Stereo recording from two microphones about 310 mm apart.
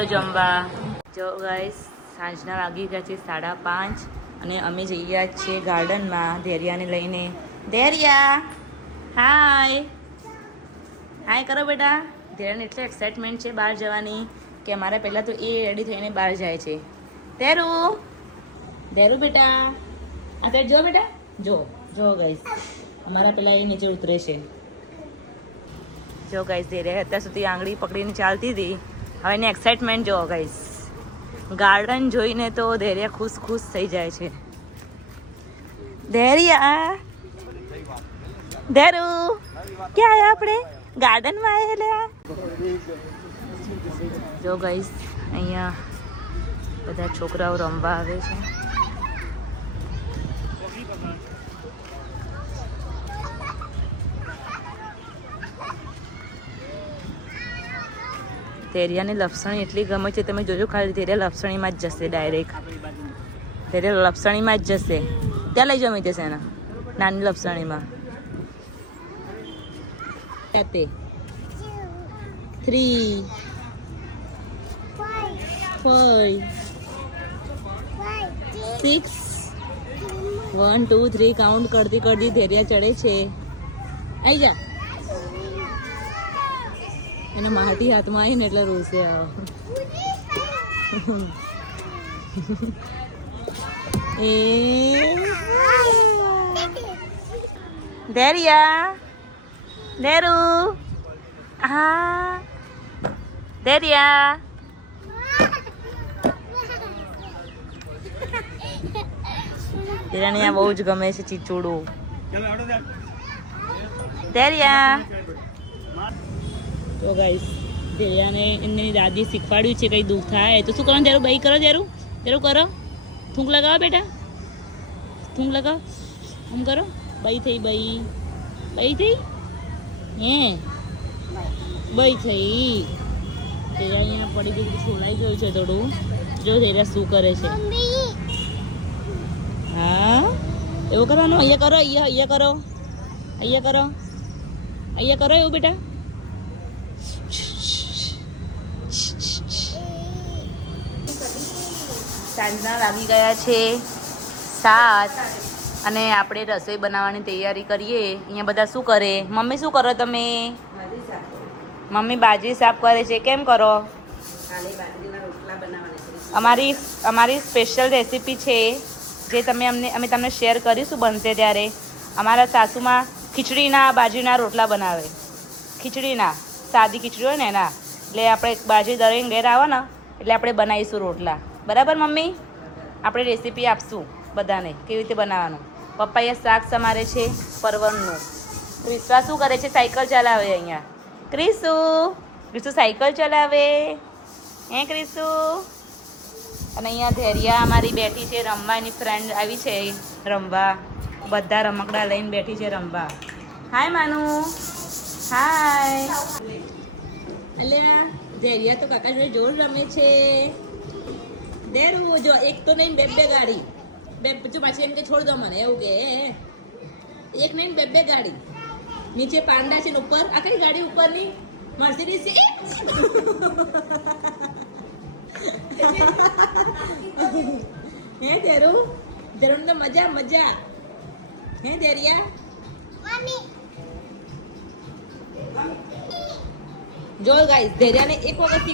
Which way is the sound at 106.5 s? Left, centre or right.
Right.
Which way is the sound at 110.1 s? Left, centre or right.
Centre.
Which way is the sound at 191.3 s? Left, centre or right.
Centre.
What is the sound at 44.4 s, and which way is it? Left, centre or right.
Speech, centre.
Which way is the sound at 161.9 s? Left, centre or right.
Centre.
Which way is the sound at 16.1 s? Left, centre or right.
Centre.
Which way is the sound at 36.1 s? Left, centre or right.
Centre.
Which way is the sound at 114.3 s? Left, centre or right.
Centre.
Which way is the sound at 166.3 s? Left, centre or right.
Centre.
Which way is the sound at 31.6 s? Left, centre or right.
Centre.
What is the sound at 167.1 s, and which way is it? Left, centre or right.
Speech, centre.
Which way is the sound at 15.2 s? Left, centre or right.
Right.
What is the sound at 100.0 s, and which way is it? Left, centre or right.
Speech, centre.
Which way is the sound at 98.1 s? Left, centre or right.
Centre.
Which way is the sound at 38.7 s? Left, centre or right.
Centre.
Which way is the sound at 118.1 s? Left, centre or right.
Centre.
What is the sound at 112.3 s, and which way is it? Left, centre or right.
Speech, right.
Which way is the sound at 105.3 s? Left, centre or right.
Right.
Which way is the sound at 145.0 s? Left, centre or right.
Centre.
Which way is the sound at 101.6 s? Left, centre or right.
Centre.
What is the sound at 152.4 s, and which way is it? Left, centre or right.
Speech, centre.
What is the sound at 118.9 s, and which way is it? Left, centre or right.
Speech, left.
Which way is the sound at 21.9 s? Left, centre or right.
Left.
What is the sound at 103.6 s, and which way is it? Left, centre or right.
Child singing, centre.